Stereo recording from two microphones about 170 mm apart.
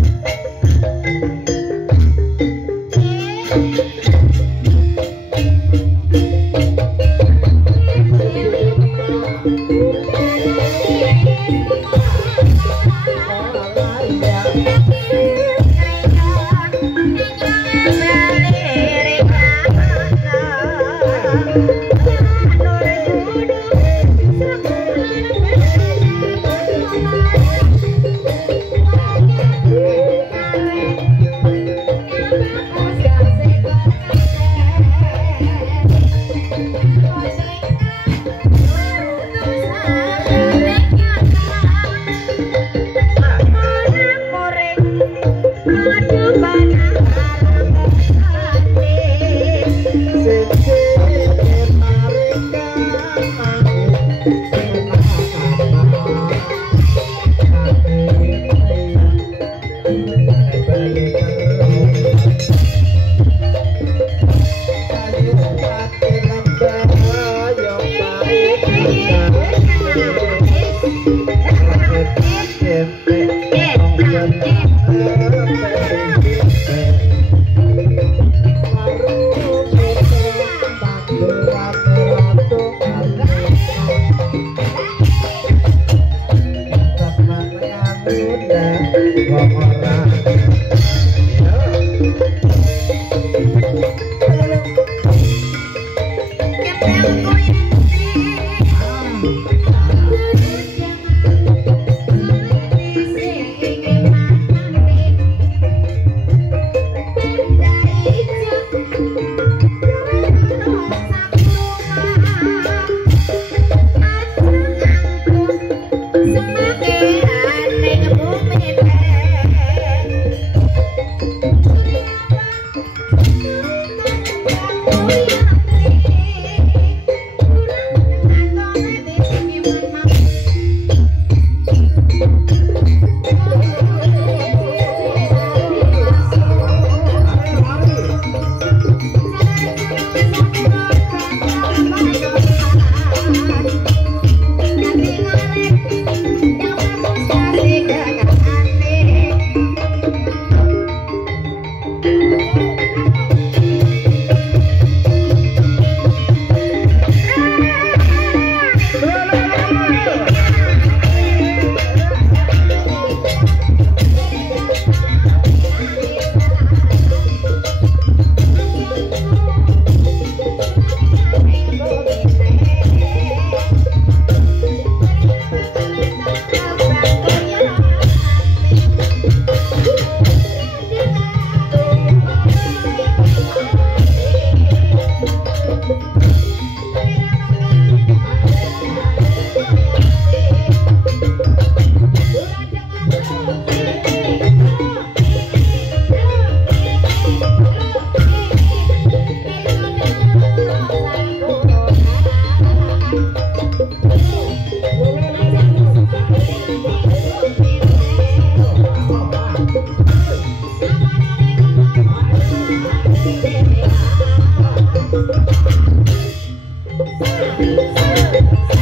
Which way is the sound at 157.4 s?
25° left (ahead or behind).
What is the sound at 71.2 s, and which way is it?
Music, 5° right (ahead or behind).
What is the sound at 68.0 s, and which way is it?
Music, 15° right (ahead or behind).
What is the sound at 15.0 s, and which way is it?
Music, 20° right (ahead or behind).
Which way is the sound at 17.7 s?
10° right (ahead or behind).